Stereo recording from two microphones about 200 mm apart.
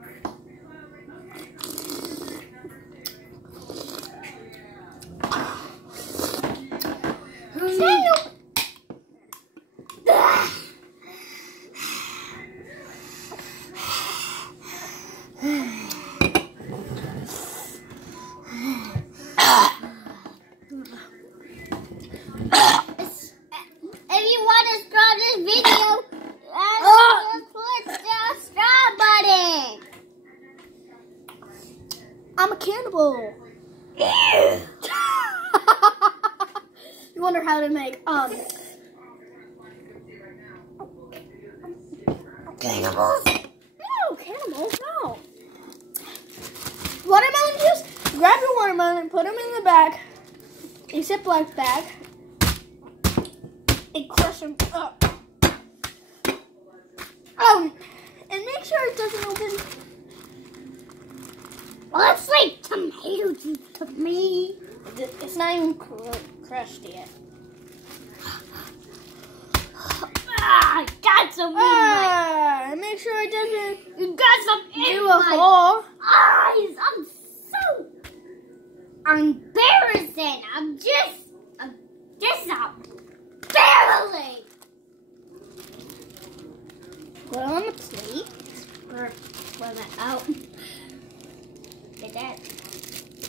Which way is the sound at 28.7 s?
25° right (ahead or behind).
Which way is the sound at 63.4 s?
10° right (ahead or behind).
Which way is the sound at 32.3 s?
Centre (ahead or behind).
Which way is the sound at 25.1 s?
25° right (ahead or behind).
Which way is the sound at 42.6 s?
30° right (ahead or behind).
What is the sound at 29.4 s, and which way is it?
Babbling, centre (ahead or behind).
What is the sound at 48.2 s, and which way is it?
Speech, centre (ahead or behind).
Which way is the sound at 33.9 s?
40° right (ahead or behind).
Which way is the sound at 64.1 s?
30° right (ahead or behind).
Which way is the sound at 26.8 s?
Centre (ahead or behind).